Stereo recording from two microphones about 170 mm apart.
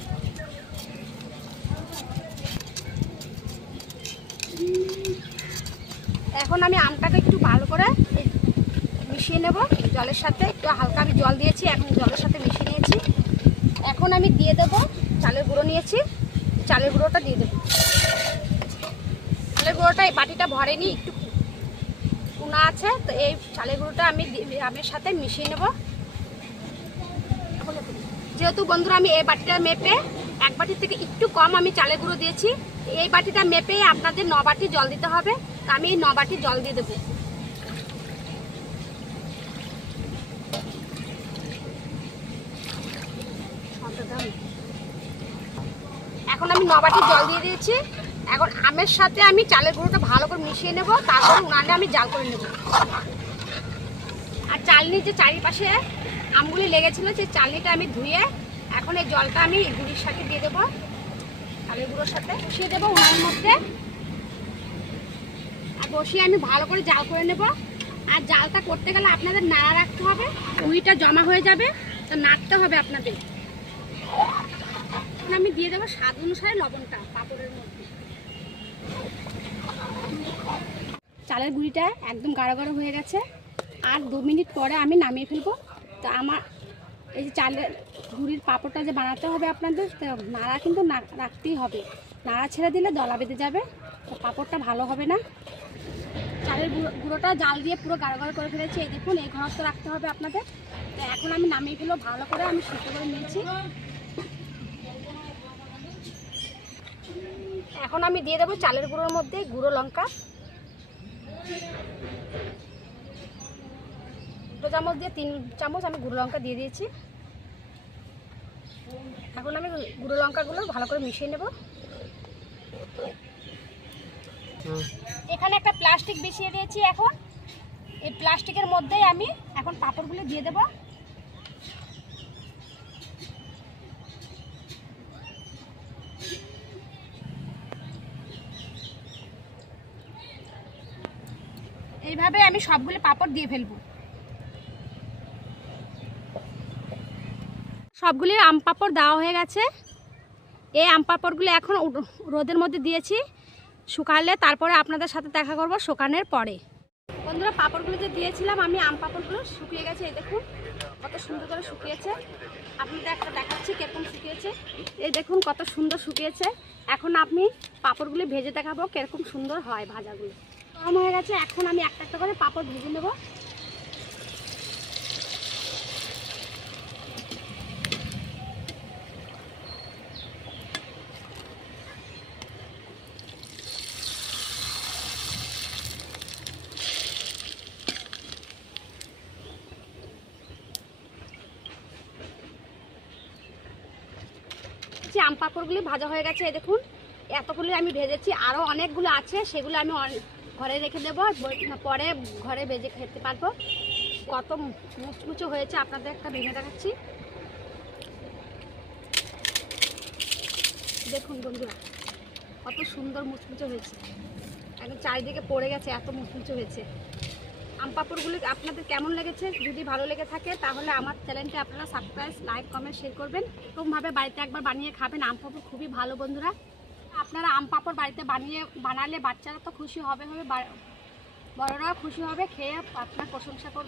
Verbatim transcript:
এখন আমি আমটাকে একটু ভালো করে মিশিয়ে নেব জলের সাথে। একটু হালকা আমি জল দিয়েছি, এখন জলের সাথে মিশিয়ে নিয়েছি। এখন আমি দিয়ে দেব চালের গুঁড়ো নিয়েছি, চালের গুঁড়োটা দিয়ে দেব। চালের গুঁড়োটা এই বাটিটা ভরেনি, একটু কুনা আছে, তো এই চালের গুঁড়োটা আমি আমের সাথে মিশিয়ে নেব। যেহেতু বন্ধুরা আমি এই বাটিটা মেপে এক বাটির থেকে একটু কম আমি চালের গুঁড়ো দিয়েছি, এই বাটিটা মেপে আপনাদের ন বাটি জল দিতে হবে। আমি এই ন বাটি জল দিয়ে দেবো। এখন আমি ন বাটি জল দিয়ে দিয়েছি। এখন আমের সাথে আমি চালের গুঁড়োটা ভালো করে মিশিয়ে নেব, তারপরে উনানে আমি জাল করে নেব। আর চালনির যে চারিপাশে আমগুলি লেগেছিল সেই চালনিটা আমি ধুয়ে এখন এই জলটা আমি গুঁড়ির সাথে দিয়ে দেবো, চালের গুঁড়োর সাথে বসিয়ে দেবো উনানের মধ্যে। আর বসিয়ে আমি ভালো করে জাল করে নেব। আর জালটা করতে গেলে আপনাদের নাড়া রাখতে হবে, গুঁড়িটা জমা হয়ে যাবে, তো নাড়তে হবে আপনাদের। আমি দিয়ে দেবো স্বাদ অনুসারে লবণটা পাঁপড়ের মধ্যে। চালের গুঁড়িটা একদম গাঢ় গাঢ় হয়ে গেছে, আর দু মিনিট পরে আমি নামিয়ে ফেলবো। তো আমার এই যে চালের গুঁড়ির পাঁপড়টা যে বানাতে হবে আপনাদের, তো নাড়া কিন্তু রাখতেই হবে, নাড়া ছেড়ে দিলে দলা বেঁধে যাবে, তো পাঁপড়টা ভালো হবে না। চালের গুঁড়োটা জাল দিয়ে পুরো গাঢ় গাঢ় করে ফেলেছি, এই দেখুন এই ঘনত্ব রাখতে হবে আপনাদের। তো এখন আমি নামিয়ে ফেলবো, ভালো করে আমি সিদ্ধ করে নিয়েছি। এখন আমি দিয়ে দেবো চালের গুঁড়োর মধ্যে গুঁড়ো লঙ্কা, দু চামচ দিয়ে তিন চামচ আমি গুঁড়ো লঙ্কা দিয়ে দিয়েছি। এখন আমি গুঁড়ো লঙ্কাগুলো ভালো করে মিশিয়ে নেব। এখানে একটা প্লাস্টিক বিছিয়ে দিয়েছি, এখন এই প্লাস্টিকের মধ্যেই আমি এখন পাঁপড়গুলো দিয়ে দেব। এইভাবে আমি সবগুলো পাঁপড় দিয়ে ফেলবো। সবগুলি আম পাঁপড় দেওয়া হয়ে গেছে। এই আম পাঁপড়গুলো এখন রোদের মধ্যে দিয়েছি, শুকালে তারপরে আপনাদের সাথে দেখা করব শুকানোর পরে। বন্ধুরা পাঁপড়গুলো যে দিয়েছিলাম আমি আম পাঁপড়গুলো শুকিয়ে গেছে, এই দেখুন কত সুন্দর করে শুকিয়েছে। আপনাদের একটা দেখাচ্ছি কিরকম শুকিয়েছে, এই দেখুন কত সুন্দর শুকিয়েছে। এখন আপনি পাঁপড়গুলি ভেজে দেখাবো কিরকম সুন্দর হয় ভাজাগুলো। গরম হয়ে গেছে, এখন আমি একটা একটা করে পাঁপড় ভেজে নেব। আম পাঁপড়গুলি ভাজা হয়ে গেছে, এই দেখুন এতগুলি আমি ভেজেছি, আরও অনেকগুলো আছে, সেগুলো আমি ঘরে রেখে দেবো, পরে ঘরে ভেজে খেতে পারবো। কত মুচমুচো হয়েছে আপনাদের একটা ভেঙে দেখাচ্ছি, দেখুন বন্ধুরা কত সুন্দর মুচমুচো হয়েছে, একদম চারিদিকে পড়ে গেছে, এত মুচমুচো হয়েছে। আম পাঁপড়গুলি আপনাদের কেমন লেগেছে? যদি ভালো লেগে থাকে তাহলে আমার চ্যানেলটি আপনারা সাবস্ক্রাইব, লাইক, কমেন্ট, শেয়ার করবেন। এরকমভাবে বাড়িতে একবার বানিয়ে খাবেন, আম পাঁপড় খুবই ভালো বন্ধুরা। আপনারা আম পাঁপড় বাড়িতে বানিয়ে বানালে বাচ্চারা তো খুশি হবে হবে, বড়রাও খুশি হবে, খেয়ে আপনার প্রশংসা করবে।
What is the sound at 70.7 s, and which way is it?
Speech, 90° left.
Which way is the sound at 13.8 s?
25° left (ahead or behind).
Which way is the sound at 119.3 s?
20° left (ahead or behind).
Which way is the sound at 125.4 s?
40° left (ahead or behind).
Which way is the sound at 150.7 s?
Centre (ahead or behind).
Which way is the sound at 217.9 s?
5° left (ahead or behind).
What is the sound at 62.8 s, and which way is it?
Speech, 50° left (ahead or behind).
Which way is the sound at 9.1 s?
15° left (ahead or behind).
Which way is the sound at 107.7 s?
20° left (ahead or behind).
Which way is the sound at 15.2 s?
15° left (ahead or behind).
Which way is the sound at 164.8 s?
10° left (ahead or behind).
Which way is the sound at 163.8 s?
5° left (ahead or behind).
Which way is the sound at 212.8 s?
20° left (ahead or behind).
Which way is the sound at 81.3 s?
55° right (ahead or behind).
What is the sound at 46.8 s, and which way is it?
Speech, 15° left (ahead or behind).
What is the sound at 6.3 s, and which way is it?
Speech, 20° left (ahead or behind).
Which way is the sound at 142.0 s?
50° left (ahead or behind).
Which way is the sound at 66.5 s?
40° left (ahead or behind).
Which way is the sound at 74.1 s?
30° left (ahead or behind).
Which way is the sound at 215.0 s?
15° left (ahead or behind).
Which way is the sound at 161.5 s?
10° left (ahead or behind).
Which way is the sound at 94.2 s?
45° right (ahead or behind).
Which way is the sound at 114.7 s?
15° left (ahead or behind).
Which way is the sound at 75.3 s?
90° left.